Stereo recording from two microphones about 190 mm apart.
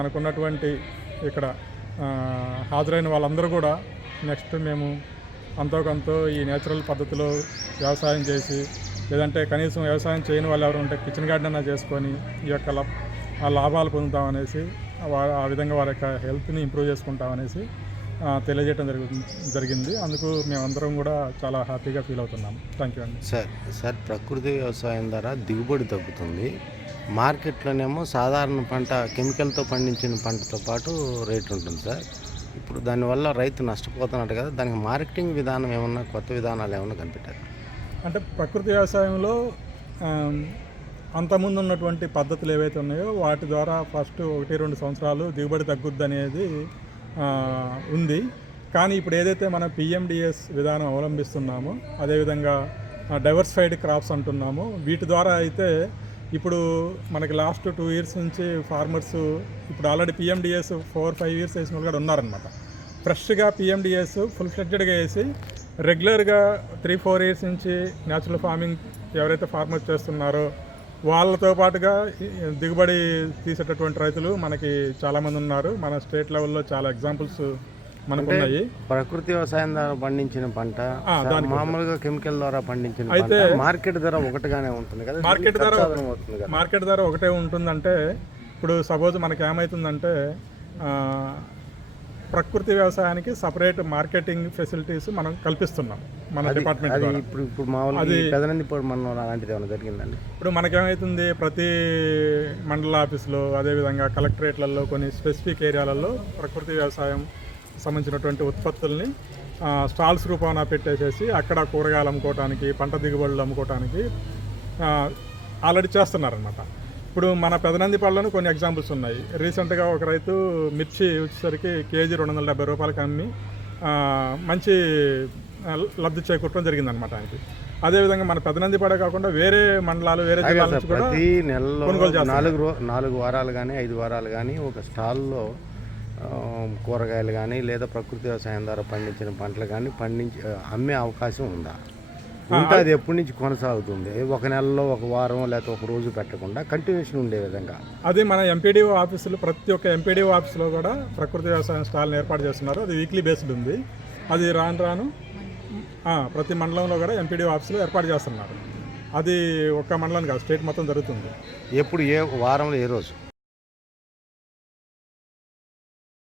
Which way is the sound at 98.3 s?
10° left (ahead or behind).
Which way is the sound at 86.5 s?
20° right (ahead or behind).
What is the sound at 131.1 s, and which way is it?
Speech, 10° left (ahead or behind).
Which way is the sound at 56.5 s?
35° right (ahead or behind).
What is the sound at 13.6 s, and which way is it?
A man's voice, 30° right (ahead or behind).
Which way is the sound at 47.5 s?
40° right (ahead or behind).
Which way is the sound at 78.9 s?
10° left (ahead or behind).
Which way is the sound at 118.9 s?
20° right (ahead or behind).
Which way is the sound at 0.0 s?
5° right (ahead or behind).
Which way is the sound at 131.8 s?
15° right (ahead or behind).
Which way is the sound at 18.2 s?
10° right (ahead or behind).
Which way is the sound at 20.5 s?
15° right (ahead or behind).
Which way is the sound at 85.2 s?
20° right (ahead or behind).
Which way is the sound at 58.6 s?
40° right (ahead or behind).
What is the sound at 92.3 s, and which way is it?
Speech, 20° right (ahead or behind).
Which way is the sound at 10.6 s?
30° right (ahead or behind).